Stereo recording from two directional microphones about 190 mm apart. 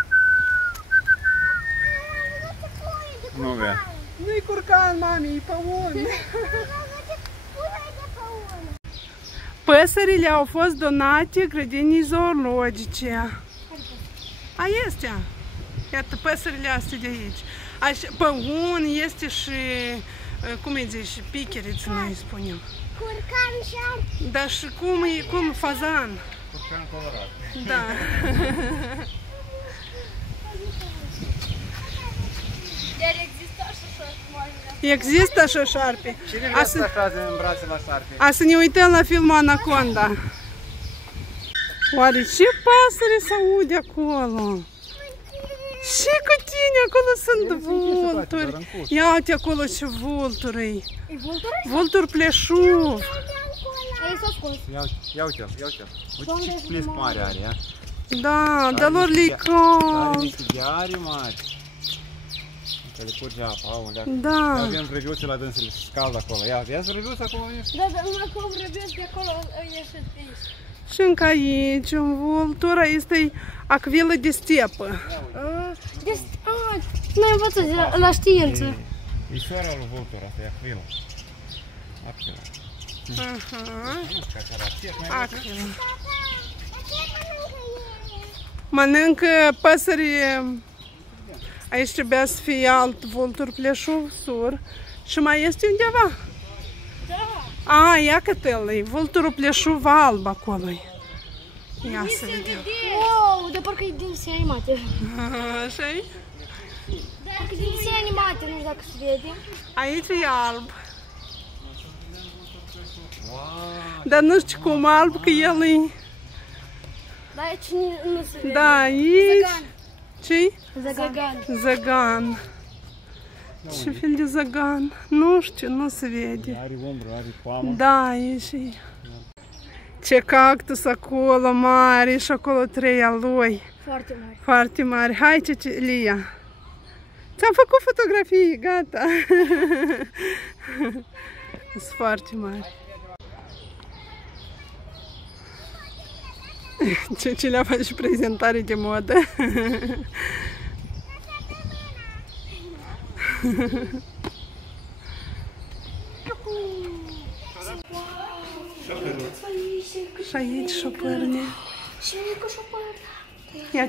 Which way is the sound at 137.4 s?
Centre (ahead or behind).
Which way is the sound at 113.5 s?
25° left (ahead or behind).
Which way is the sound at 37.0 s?
10° left (ahead or behind).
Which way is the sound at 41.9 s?
10° left (ahead or behind).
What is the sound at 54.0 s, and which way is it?
A child's voice, 45° left (ahead or behind).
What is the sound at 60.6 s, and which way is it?
Speech, 30° left (ahead or behind).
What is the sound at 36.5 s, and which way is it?
Speech, centre (ahead or behind).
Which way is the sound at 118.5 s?
5° left (ahead or behind).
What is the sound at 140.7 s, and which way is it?
Speech, centre (ahead or behind).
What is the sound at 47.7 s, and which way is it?
Speech, 15° left (ahead or behind).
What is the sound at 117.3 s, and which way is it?
A woman's voice, 10° right (ahead or behind).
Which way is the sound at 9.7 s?
10° right (ahead or behind).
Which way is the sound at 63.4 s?
30° left (ahead or behind).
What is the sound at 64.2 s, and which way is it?
Speech, centre (ahead or behind).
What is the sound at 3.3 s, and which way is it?
A child's voice, 15° right (ahead or behind).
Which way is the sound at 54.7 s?
25° left (ahead or behind).